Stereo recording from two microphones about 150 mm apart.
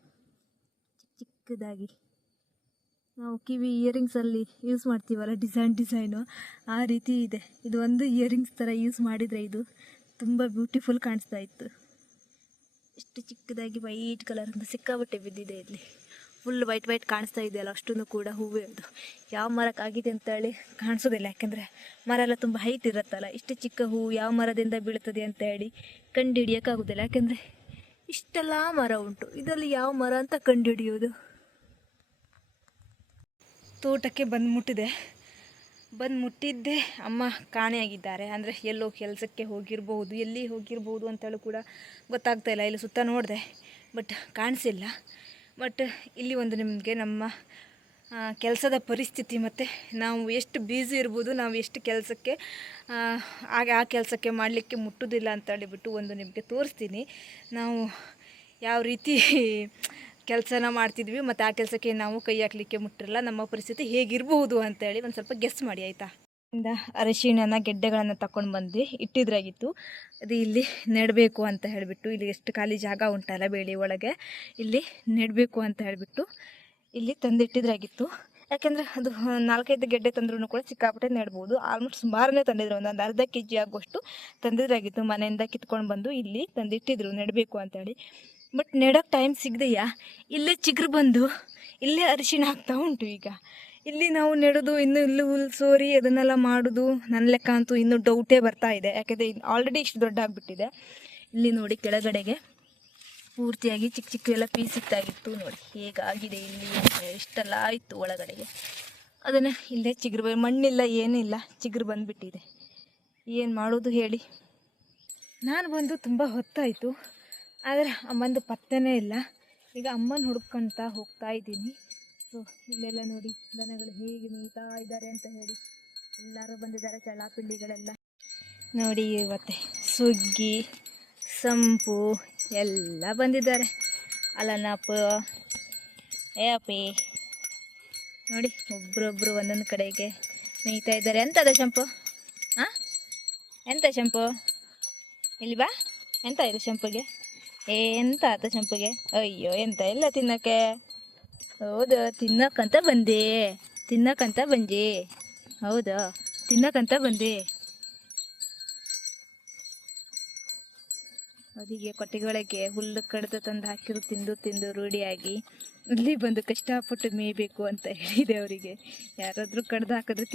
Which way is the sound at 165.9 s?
10° right (ahead or behind).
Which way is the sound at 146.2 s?
5° right (ahead or behind).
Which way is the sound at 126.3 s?
90° left.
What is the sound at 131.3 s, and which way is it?
Speech, centre (ahead or behind).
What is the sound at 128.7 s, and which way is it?
Wind chime, centre (ahead or behind).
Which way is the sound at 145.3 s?
5° right (ahead or behind).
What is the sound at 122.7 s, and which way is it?
Music, 60° left (ahead or behind).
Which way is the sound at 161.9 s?
Centre (ahead or behind).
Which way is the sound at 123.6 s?
90° left.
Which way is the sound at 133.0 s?
Centre (ahead or behind).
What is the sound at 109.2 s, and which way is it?
A woman's voice, centre (ahead or behind).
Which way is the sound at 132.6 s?
25° left (ahead or behind).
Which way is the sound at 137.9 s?
10° right (ahead or behind).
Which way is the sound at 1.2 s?
Centre (ahead or behind).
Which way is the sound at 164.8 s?
5° right (ahead or behind).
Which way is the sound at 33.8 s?
5° right (ahead or behind).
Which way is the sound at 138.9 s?
10° right (ahead or behind).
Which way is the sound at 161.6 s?
15° right (ahead or behind).